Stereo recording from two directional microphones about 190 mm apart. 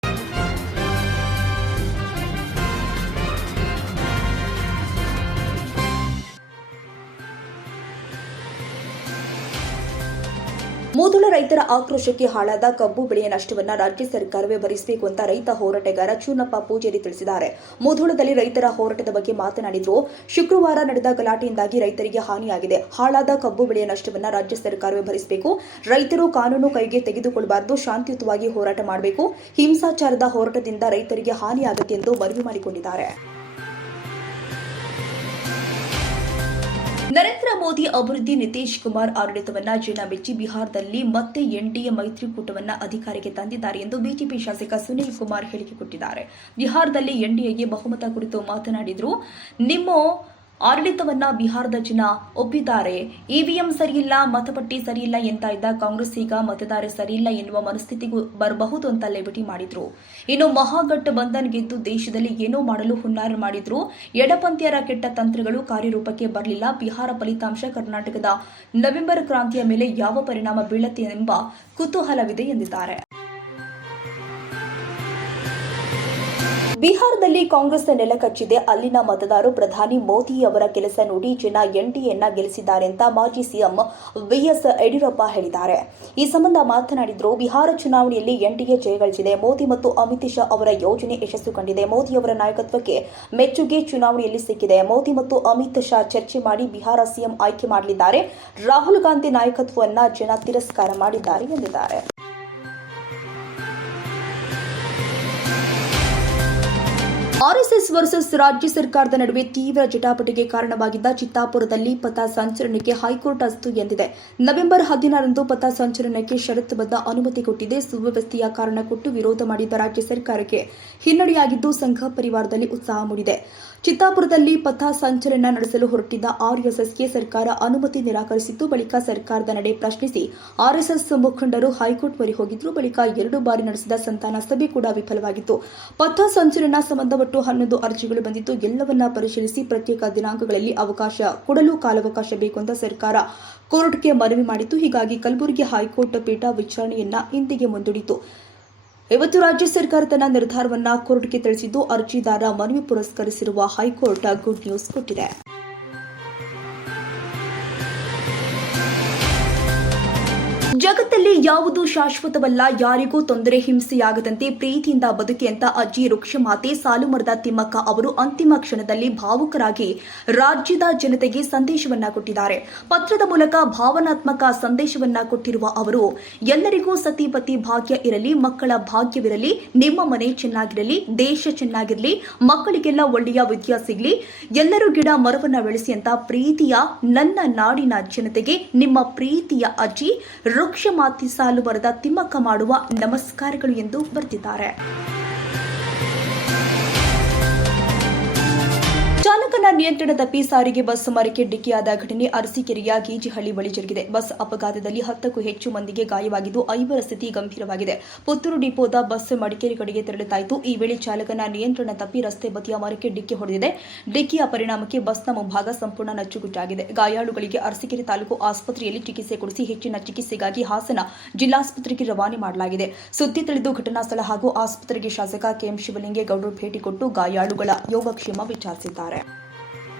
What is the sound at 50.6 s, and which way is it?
A woman's voice, 10° right (ahead or behind).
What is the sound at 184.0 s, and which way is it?
A woman's voice, 15° right (ahead or behind).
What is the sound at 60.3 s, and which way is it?
A woman's voice, 10° right (ahead or behind).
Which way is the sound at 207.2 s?
10° right (ahead or behind).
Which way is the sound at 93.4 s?
15° right (ahead or behind).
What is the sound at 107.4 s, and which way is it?
A woman's voice, 15° right (ahead or behind).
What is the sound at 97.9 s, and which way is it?
A woman's voice, 15° right (ahead or behind).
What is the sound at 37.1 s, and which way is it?
A woman's voice, 10° right (ahead or behind).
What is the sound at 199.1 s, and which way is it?
A woman's voice, 5° right (ahead or behind).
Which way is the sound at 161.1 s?
10° right (ahead or behind).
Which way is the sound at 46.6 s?
10° right (ahead or behind).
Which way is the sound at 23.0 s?
15° right (ahead or behind).